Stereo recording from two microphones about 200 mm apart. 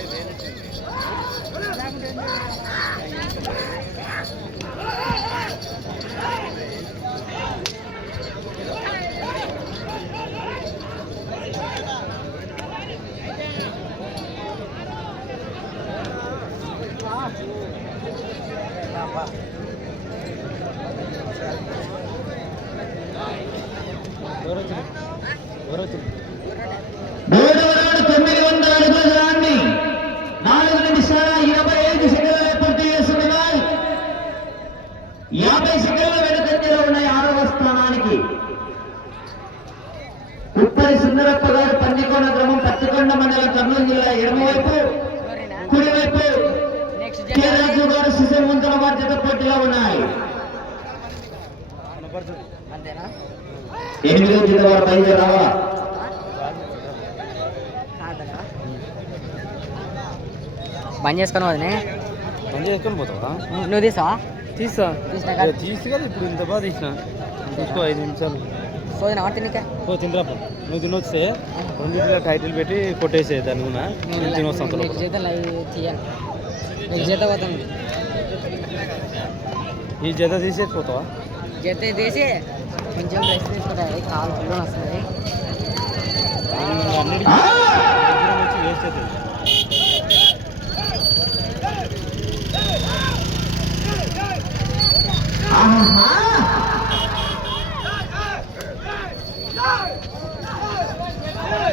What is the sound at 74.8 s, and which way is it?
A man's voice, 25° right (ahead or behind).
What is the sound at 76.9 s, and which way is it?
A man's voice, 25° right (ahead or behind).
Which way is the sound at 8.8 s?
55° right (ahead or behind).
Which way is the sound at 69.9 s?
30° left (ahead or behind).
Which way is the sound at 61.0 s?
10° right (ahead or behind).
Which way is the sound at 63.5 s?
5° left (ahead or behind).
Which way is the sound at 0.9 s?
20° left (ahead or behind).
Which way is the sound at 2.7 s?
20° left (ahead or behind).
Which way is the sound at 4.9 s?
5° left (ahead or behind).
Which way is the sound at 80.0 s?
10° left (ahead or behind).